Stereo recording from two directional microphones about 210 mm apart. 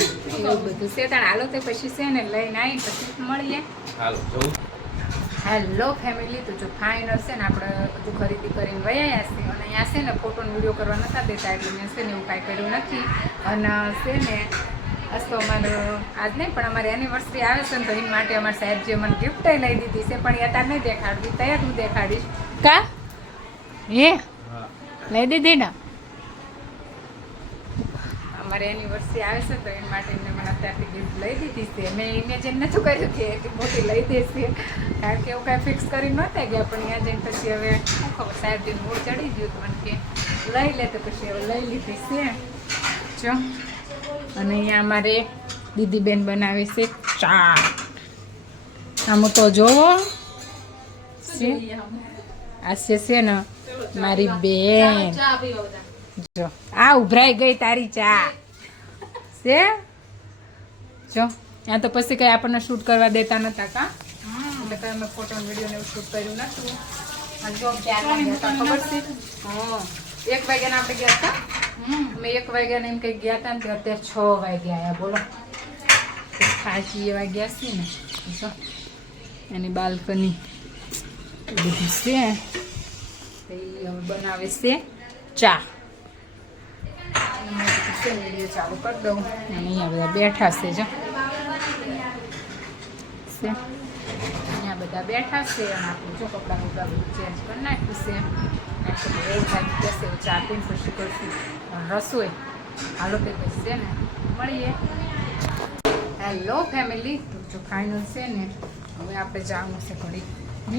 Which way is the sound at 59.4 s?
10° left (ahead or behind).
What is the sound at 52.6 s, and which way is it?
A woman's voice, 20° left (ahead or behind).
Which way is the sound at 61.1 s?
15° left (ahead or behind).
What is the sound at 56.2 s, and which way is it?
A woman's voice, 15° left (ahead or behind).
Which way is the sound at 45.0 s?
20° left (ahead or behind).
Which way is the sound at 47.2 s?
45° left (ahead or behind).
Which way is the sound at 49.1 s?
30° left (ahead or behind).